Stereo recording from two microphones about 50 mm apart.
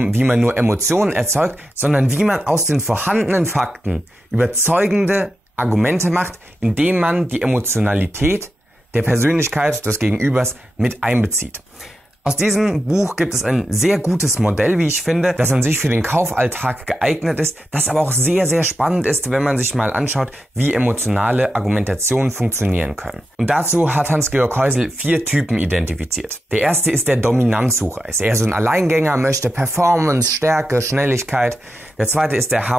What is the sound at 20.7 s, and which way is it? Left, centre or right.
Speech, right.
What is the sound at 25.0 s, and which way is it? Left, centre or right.
Speech, right.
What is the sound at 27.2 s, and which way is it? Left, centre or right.
Speech, right.